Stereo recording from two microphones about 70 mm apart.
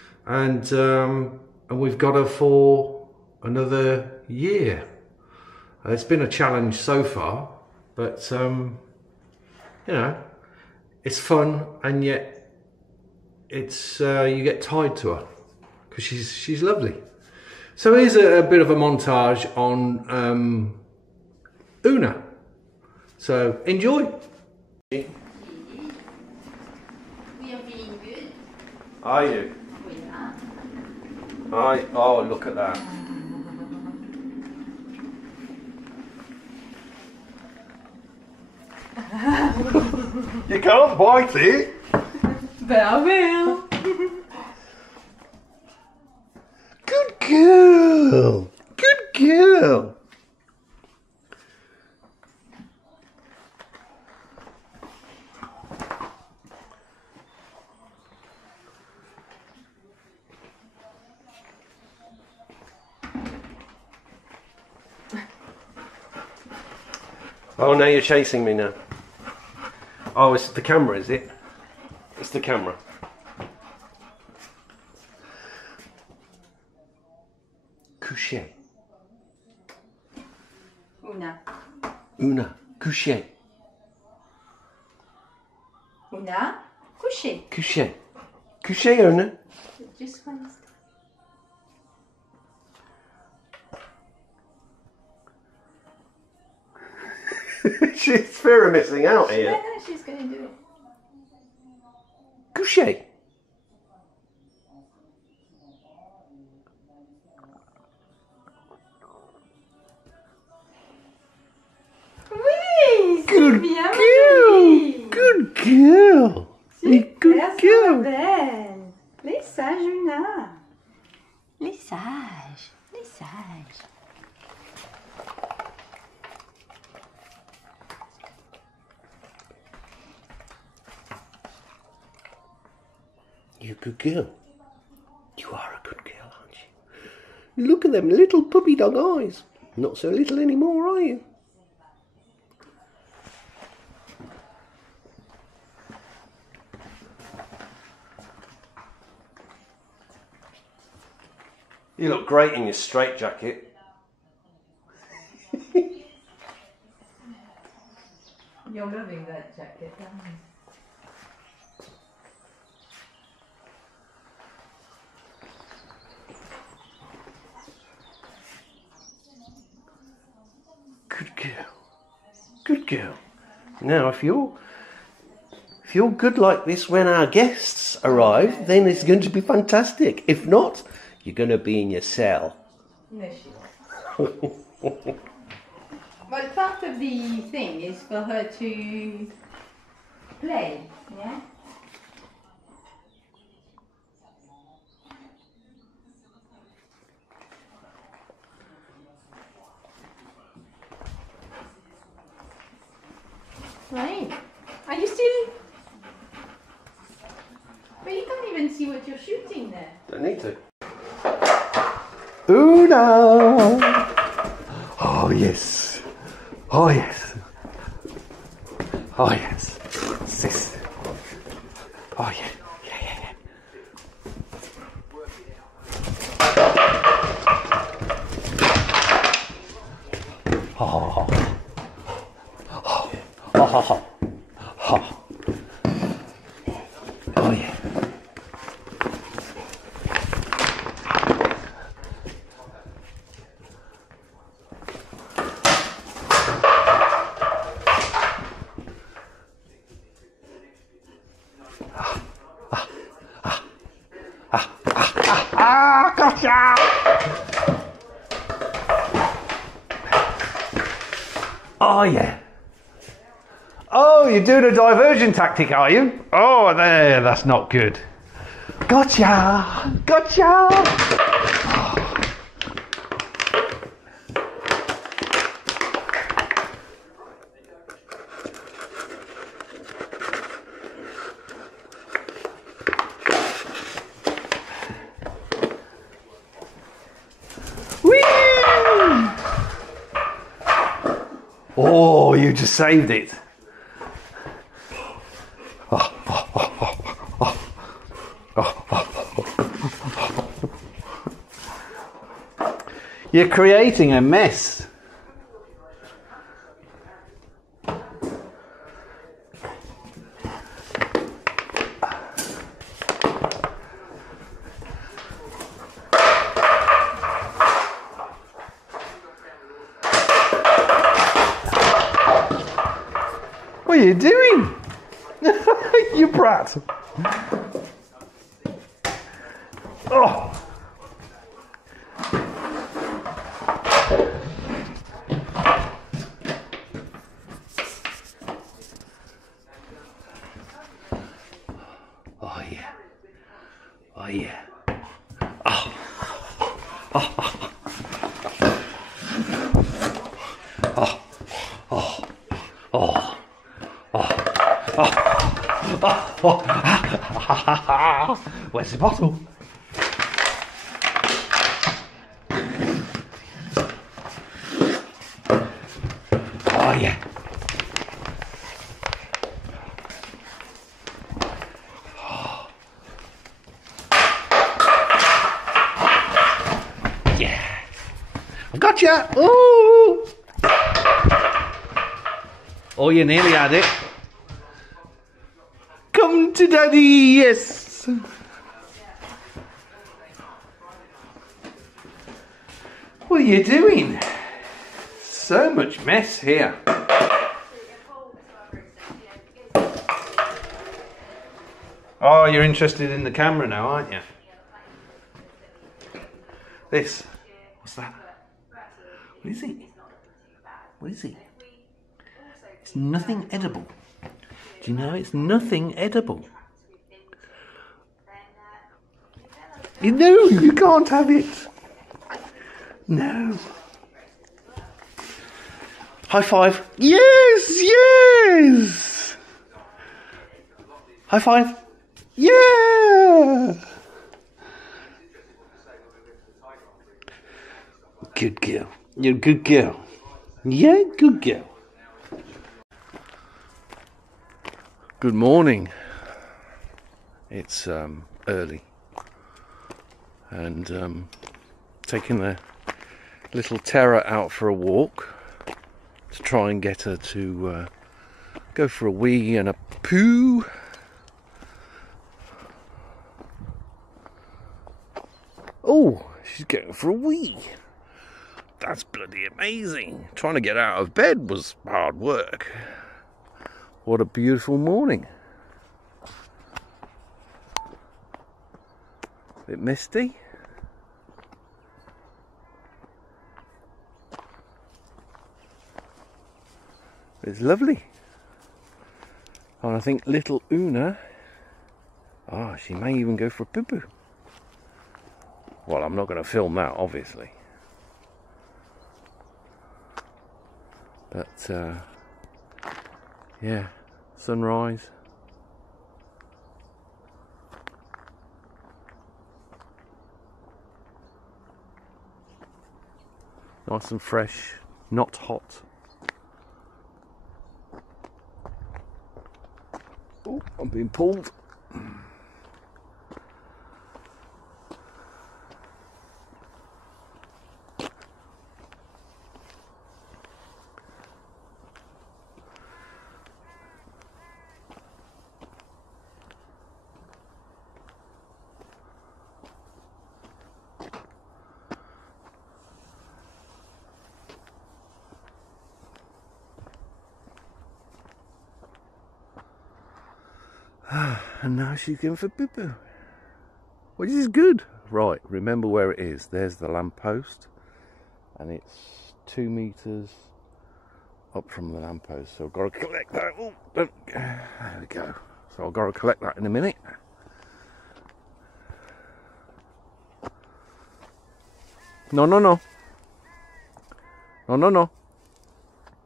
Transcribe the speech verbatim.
and um, and we've got her for another year. Uh, it's been a challenge so far, but um, you know, it's fun, and yet it's uh, you get tied to her because she's she's lovely. So here's a, a bit of a montage on um, Una. So enjoy. We are feeling good. Are you? We are. I, oh, look at that. You can't bite it. But I will. Good girl. Good girl. Oh, now you're chasing me now. Oh, it's the camera, is it? It's the camera. Coucher. Una. Una. Coucher. Una. Coucher. Coucher. Coucher, Una. Just once. She's fear of missing out here. Yeah, no, she's going to do it. Coucher. Oui, good bien girl. Good girl. Super, good girl. Belle. Les sages, Una. Les sages. Les sages. You're a good girl. You are a good girl, aren't you? Look at them little puppy dog eyes. Not so little anymore, are you? You look great in your straitjacket. You're loving that jacket, aren't you? Good girl. Good girl. Now, if you're if you're good like this when our guests arrive, then it's going to be fantastic. If not, you're going to be in your cell. No, she won't. Well, part of the thing is for her to play, yeah? Right. Are you still... But you can't even see what you're shooting there. Don't need to. Una! Oh, yes. Oh, yes. Oh, yes. Sis. Oh, yeah. Yeah, yeah, yeah. Oh. Oh. Oh. Oh. Oh, yeah. Ah, gotcha! Oh, yeah. Oh, you're doing a diversion tactic, are you? Oh, there, that's not good. Gotcha! Gotcha! Oh, you just saved it. Oh, oh, oh, oh, oh, oh, oh, oh. You're creating a mess. What are you doing? You brat. Oh. Oh yeah. Oh yeah. Oh. Oh. Oh. Oh. Oh. Oh. Oh, oh. Where's the bottle? Oh yeah. Oh. Yeah. I got you. Ooh. Oh, you nearly had it. Come to daddy, yes. What are you doing? So much mess here. Oh, you're interested in the camera now, aren't you? This. What's that? What is it? What is it? It's nothing edible. Do you know it's nothing edible? You know you can't have it. No. High five. Yes, yes. High five. Yeah. Good girl. You're a good girl. Yeah, good girl. Good morning. It's um, early and um, taking the little Terra out for a walk to try and get her to uh, go for a wee and a poo. Oh, she's going for a wee. That's bloody amazing. Trying to get out of bed was hard work. What a beautiful morning. Bit misty. It's lovely. And I think little Una, ah, oh, she may even go for a poo-poo. Well, I'm not going to film that, obviously. But, uh, yeah, sunrise. Nice and fresh, not hot. Oh, I'm being pulled. And now she's going for poo-poo, which is good. Right, remember where it is. There's the lamppost, and it's two meters up from the lamppost. So I've got to collect that. Oh, don't. There we go. So I've got to collect that in a minute. No, no, no. No, no, no.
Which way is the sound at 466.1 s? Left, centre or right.
Left.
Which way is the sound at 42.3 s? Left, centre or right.
Centre.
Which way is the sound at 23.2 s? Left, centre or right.
Centre.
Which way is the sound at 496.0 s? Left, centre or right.
Left.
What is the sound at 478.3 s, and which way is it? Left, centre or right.
Walk, centre.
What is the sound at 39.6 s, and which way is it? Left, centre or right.
Chuckle, left.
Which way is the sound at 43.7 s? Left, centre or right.
Centre.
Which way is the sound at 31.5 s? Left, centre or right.
Centre.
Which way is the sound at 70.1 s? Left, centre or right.
Centre.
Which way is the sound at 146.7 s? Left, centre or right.
Centre.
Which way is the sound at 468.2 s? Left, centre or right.
Centre.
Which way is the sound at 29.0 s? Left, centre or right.
Left.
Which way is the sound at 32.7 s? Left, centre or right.
Centre.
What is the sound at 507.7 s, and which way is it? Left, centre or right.
Walk, centre.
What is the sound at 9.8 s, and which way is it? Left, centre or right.
Speech, centre.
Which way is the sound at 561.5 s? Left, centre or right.
Left.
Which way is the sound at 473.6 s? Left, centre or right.
Centre.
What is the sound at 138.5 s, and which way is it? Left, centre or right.
Speech, centre.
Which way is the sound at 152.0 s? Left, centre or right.
Left.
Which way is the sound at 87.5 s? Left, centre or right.
Centre.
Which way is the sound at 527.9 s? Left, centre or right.
Centre.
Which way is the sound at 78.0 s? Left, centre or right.
Left.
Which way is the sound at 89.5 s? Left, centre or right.
Centre.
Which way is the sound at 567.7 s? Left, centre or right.
Left.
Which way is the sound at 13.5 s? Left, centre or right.
Centre.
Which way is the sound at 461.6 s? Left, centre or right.
Centre.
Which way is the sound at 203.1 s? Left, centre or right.
Centre.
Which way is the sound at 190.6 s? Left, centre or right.
Centre.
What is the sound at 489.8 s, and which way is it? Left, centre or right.
Speech, left.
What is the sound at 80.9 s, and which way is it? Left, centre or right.
Dishes, centre.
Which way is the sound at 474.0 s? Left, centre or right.
Left.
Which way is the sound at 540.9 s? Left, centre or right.
Centre.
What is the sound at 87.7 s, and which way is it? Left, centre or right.
Speech, centre.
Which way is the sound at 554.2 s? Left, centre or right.
Left.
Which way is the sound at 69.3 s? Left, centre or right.
Centre.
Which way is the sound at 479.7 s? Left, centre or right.
Left.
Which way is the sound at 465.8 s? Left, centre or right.
Left.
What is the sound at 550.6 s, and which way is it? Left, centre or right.
Speech, left.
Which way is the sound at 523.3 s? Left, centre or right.
Centre.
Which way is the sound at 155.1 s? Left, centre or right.
Left.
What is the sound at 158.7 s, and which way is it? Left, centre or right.
Speech, centre.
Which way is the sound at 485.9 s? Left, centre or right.
Centre.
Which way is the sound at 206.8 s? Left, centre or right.
Right.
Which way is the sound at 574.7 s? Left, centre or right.
Left.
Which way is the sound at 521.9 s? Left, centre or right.
Left.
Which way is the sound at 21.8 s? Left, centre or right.
Centre.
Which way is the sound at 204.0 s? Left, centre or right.
Centre.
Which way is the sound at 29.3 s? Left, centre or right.
Centre.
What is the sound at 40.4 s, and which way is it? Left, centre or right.
Speech, centre.